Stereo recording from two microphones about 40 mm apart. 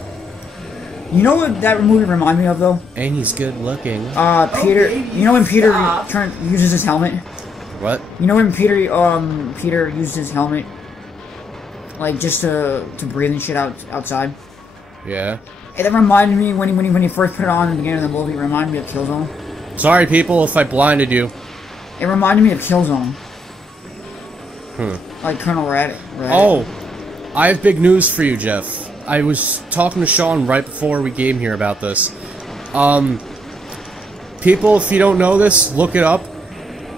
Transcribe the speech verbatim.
You know what that movie reminded me of, though? And he's good looking. Uh, Peter... Okay, you know when Peter turn, uses his helmet? What? You know when Peter, um, Peter used his helmet? Like, just to, to breathe and shit out outside? Yeah. And that reminded me, when he, when, he, when he first put it on in the beginning of the movie, it reminded me of Killzone. Sorry, people, if I blinded you. It reminded me of Killzone. Hmm. Like Colonel Raditz. Oh, I have big news for you, Jeff. I was talking to Sean right before we came here about this. Um, people, if you don't know this, look it up.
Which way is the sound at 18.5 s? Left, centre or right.
Left.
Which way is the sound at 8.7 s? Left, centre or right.
Left.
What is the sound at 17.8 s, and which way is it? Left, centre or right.
Speech, left.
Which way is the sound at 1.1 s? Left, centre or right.
Left.